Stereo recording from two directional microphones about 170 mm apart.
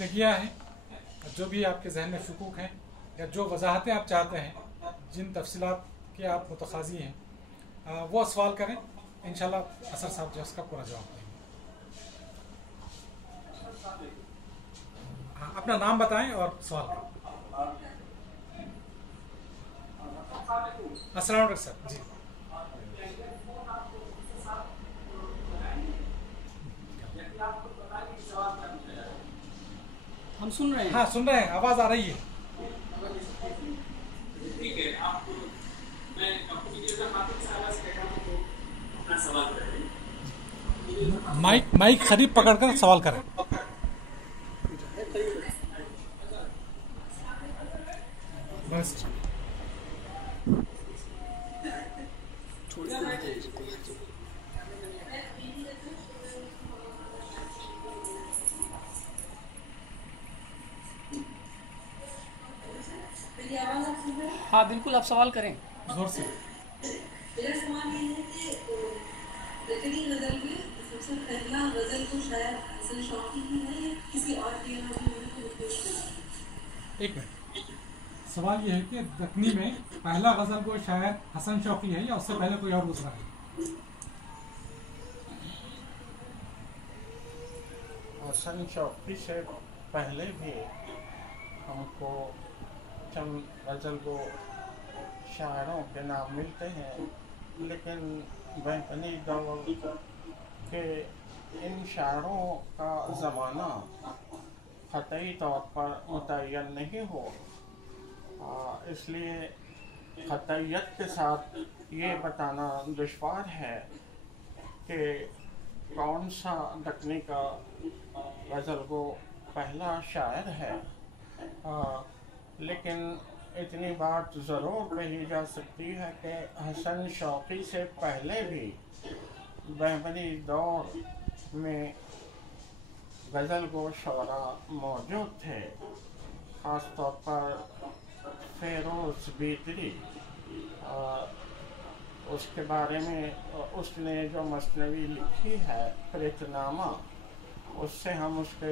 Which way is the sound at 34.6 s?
30° left (ahead or behind).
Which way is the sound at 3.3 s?
5° right (ahead or behind).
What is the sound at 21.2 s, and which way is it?
Speech, 5° left (ahead or behind).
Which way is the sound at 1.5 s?
10° right (ahead or behind).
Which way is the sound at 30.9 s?
5° left (ahead or behind).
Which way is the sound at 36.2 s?
20° left (ahead or behind).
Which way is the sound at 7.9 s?
Centre (ahead or behind).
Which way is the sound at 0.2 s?
10° right (ahead or behind).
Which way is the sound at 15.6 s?
10° left (ahead or behind).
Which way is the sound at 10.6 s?
Centre (ahead or behind).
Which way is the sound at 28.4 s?
30° right (ahead or behind).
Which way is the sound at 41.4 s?
10° right (ahead or behind).